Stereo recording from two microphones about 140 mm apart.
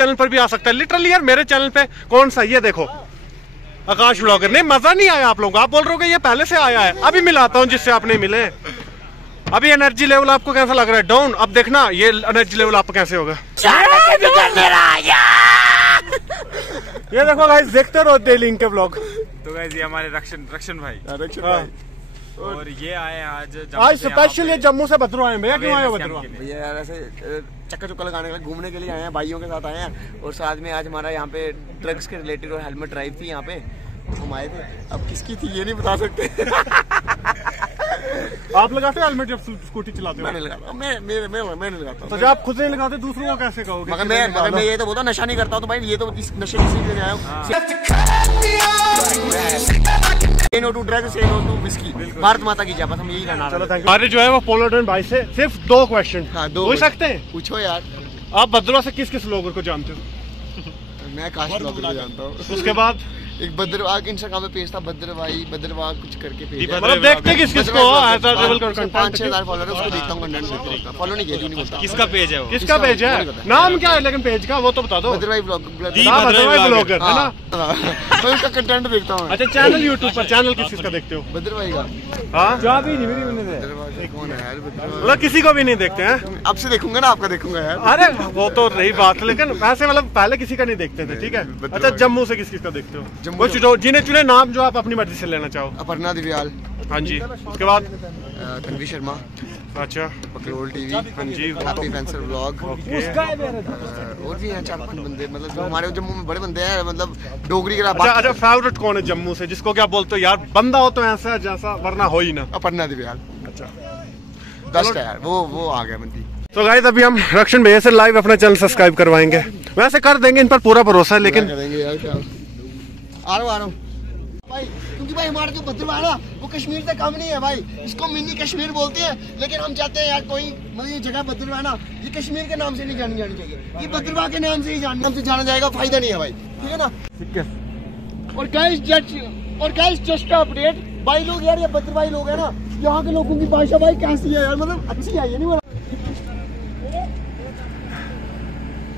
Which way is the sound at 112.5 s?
20° right (ahead or behind).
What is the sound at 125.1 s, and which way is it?
Speech, 20° right (ahead or behind).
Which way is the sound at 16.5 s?
25° right (ahead or behind).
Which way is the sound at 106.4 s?
25° right (ahead or behind).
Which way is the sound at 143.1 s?
75° right (ahead or behind).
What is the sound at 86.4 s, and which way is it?
Speech, 20° right (ahead or behind).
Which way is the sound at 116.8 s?
20° right (ahead or behind).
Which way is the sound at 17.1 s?
15° right (ahead or behind).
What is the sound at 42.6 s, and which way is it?
Speech, 20° right (ahead or behind).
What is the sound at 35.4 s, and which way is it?
Speech, 5° right (ahead or behind).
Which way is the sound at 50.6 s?
10° right (ahead or behind).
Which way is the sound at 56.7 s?
Centre (ahead or behind).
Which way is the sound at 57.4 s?
20° right (ahead or behind).